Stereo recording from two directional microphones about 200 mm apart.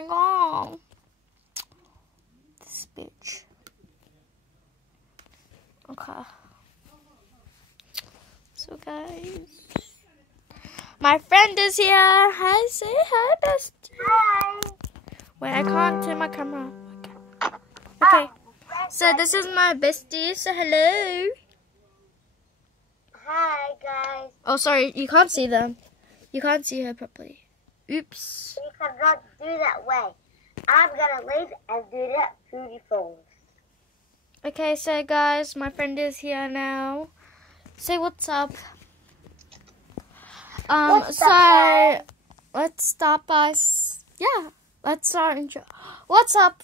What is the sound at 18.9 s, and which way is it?
A woman's voice, 10° left (ahead or behind).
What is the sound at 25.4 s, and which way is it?
Speech, 90° right.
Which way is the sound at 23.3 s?
40° left (ahead or behind).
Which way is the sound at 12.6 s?
30° left (ahead or behind).